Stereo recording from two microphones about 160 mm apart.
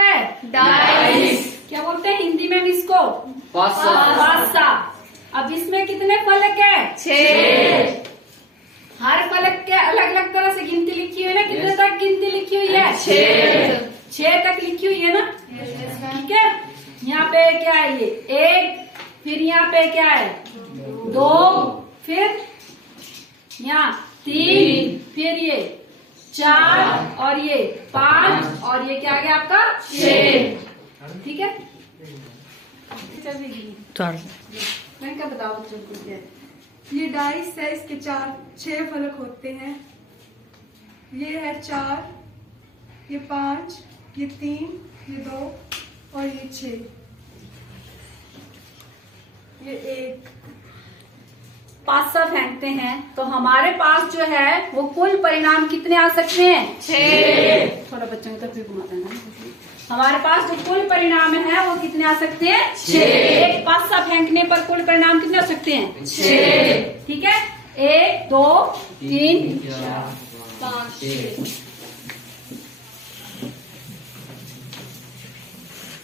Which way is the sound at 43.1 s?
Centre (ahead or behind).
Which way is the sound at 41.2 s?
Centre (ahead or behind).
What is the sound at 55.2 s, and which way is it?
A woman's voice, centre (ahead or behind).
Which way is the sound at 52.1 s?
20° right (ahead or behind).